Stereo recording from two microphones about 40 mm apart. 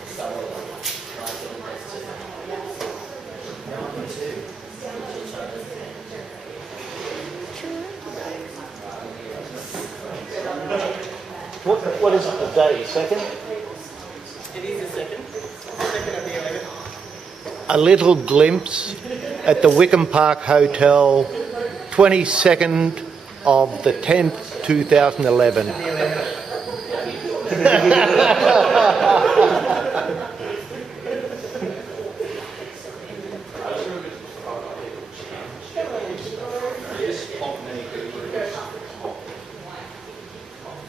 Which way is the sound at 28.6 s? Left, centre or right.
Centre.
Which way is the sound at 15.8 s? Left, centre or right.
Centre.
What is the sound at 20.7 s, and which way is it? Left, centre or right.
Speech, right.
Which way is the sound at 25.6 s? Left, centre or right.
Centre.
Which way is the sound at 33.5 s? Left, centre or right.
Centre.